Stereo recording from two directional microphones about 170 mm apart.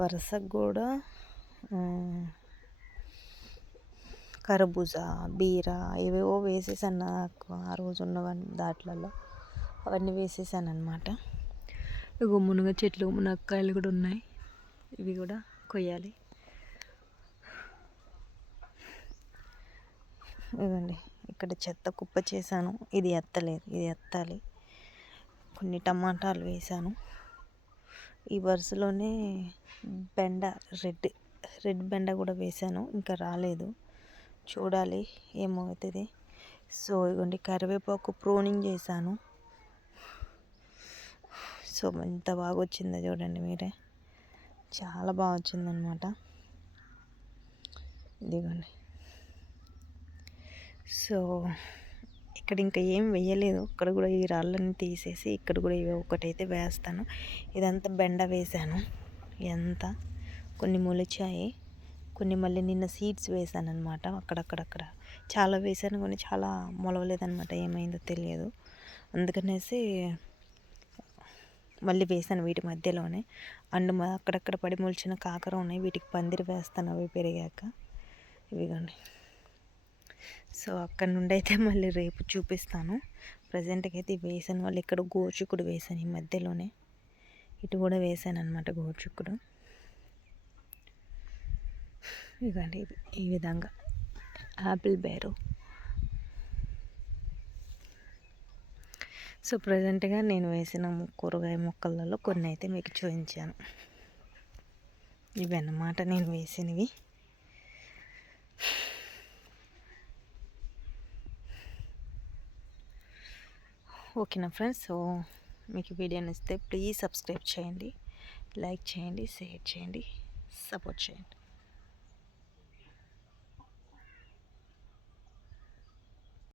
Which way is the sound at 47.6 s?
30° right (ahead or behind).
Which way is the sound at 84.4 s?
5° right (ahead or behind).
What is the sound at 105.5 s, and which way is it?
Speech, 20° right (ahead or behind).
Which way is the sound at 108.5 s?
30° right (ahead or behind).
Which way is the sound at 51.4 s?
10° right (ahead or behind).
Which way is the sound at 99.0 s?
5° right (ahead or behind).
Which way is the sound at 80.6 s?
Centre (ahead or behind).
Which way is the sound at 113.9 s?
Centre (ahead or behind).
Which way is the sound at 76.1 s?
15° left (ahead or behind).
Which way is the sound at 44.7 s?
20° right (ahead or behind).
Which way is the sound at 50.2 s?
15° right (ahead or behind).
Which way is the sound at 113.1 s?
Centre (ahead or behind).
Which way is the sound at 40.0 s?
10° left (ahead or behind).